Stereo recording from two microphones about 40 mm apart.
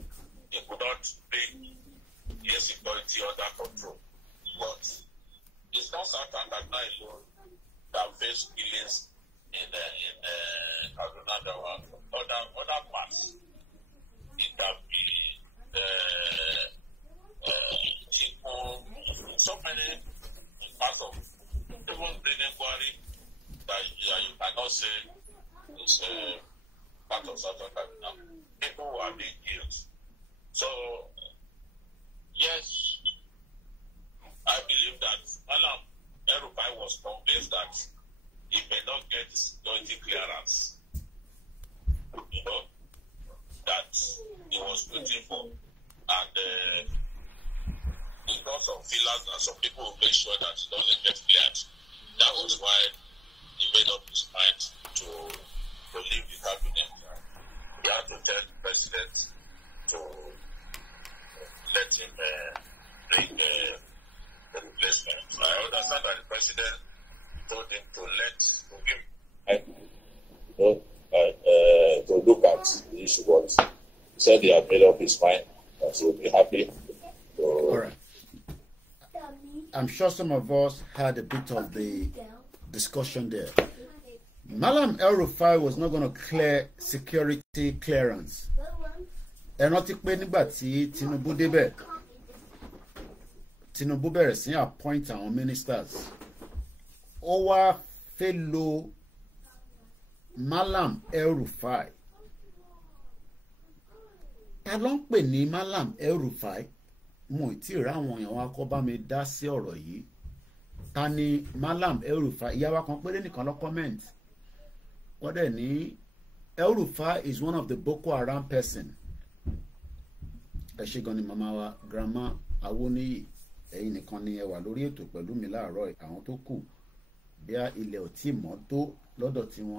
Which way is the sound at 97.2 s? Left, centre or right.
Centre.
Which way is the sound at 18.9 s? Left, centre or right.
Right.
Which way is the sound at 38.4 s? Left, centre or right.
Right.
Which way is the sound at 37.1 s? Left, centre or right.
Right.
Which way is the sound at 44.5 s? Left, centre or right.
Right.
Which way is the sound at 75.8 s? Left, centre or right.
Right.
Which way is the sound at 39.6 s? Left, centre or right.
Right.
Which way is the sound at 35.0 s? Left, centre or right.
Right.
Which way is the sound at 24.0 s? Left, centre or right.
Right.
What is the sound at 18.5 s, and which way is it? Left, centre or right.
Frog, right.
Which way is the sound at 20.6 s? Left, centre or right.
Right.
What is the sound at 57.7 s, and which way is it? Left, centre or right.
Speech, right.